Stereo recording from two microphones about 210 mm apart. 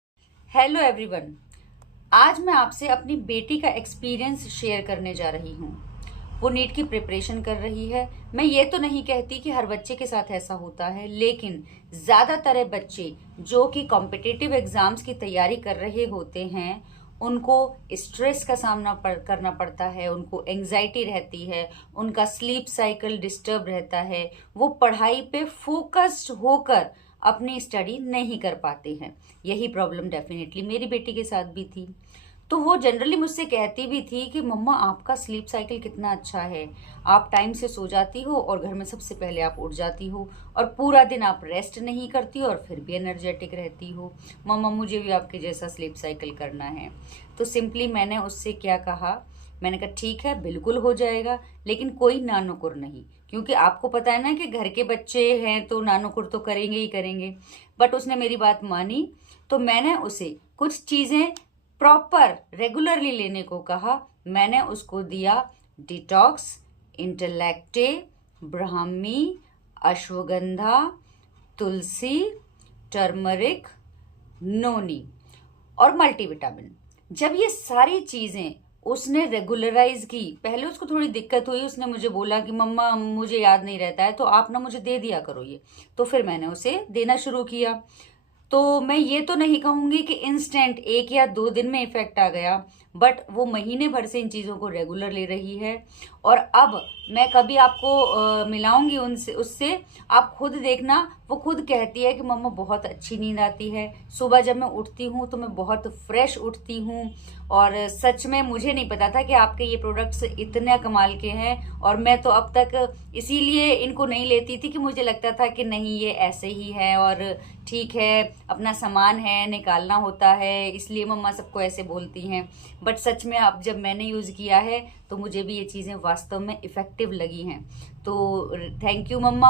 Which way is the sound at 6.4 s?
45° left (ahead or behind).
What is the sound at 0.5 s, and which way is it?
A woman's voice, 40° left (ahead or behind).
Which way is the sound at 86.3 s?
40° left (ahead or behind).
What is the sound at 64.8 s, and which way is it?
A woman's voice, 40° left (ahead or behind).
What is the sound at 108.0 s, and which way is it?
A woman's voice, 40° left (ahead or behind).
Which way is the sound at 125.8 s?
40° left (ahead or behind).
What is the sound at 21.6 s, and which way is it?
A woman's voice, 45° left (ahead or behind).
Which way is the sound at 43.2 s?
45° left (ahead or behind).